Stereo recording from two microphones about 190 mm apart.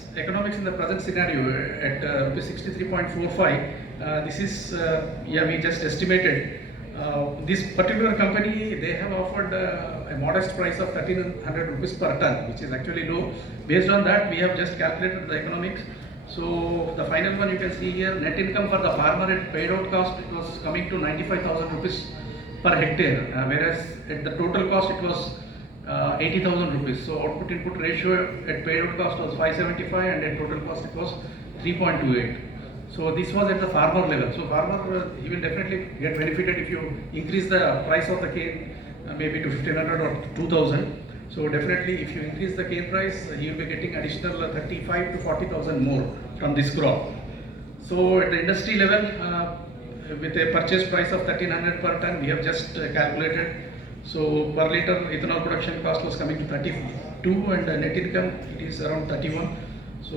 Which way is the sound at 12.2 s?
70° left (ahead or behind).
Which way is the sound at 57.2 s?
70° left (ahead or behind).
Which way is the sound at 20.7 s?
65° left (ahead or behind).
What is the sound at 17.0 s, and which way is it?
Speech, 65° left (ahead or behind).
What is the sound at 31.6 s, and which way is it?
A man's voice, 65° left (ahead or behind).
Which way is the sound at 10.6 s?
70° left (ahead or behind).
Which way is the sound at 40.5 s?
65° left (ahead or behind).